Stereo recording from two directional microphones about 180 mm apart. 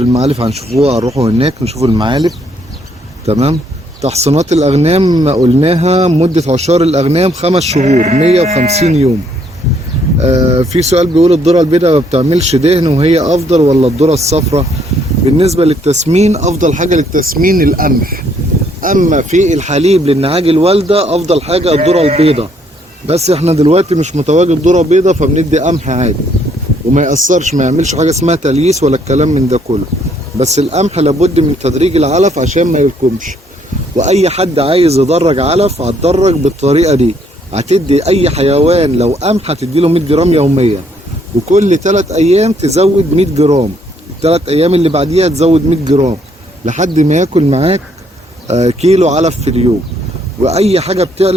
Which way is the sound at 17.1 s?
50° right (ahead or behind).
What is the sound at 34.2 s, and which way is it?
Speech, 35° right (ahead or behind).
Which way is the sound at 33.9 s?
40° right (ahead or behind).